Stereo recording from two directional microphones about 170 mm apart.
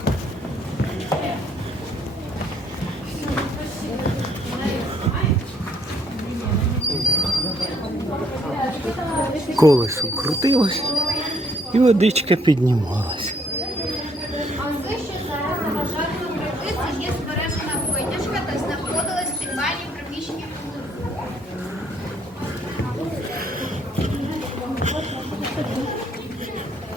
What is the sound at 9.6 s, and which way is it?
Speech, 20° right (ahead or behind).